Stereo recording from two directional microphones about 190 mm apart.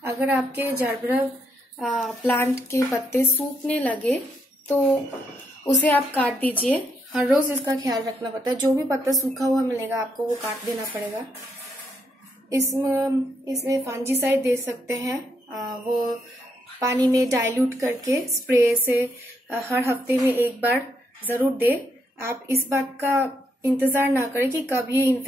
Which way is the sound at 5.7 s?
10° left (ahead or behind).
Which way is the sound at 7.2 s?
5° right (ahead or behind).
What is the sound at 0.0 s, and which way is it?
A woman's voice, 10° right (ahead or behind).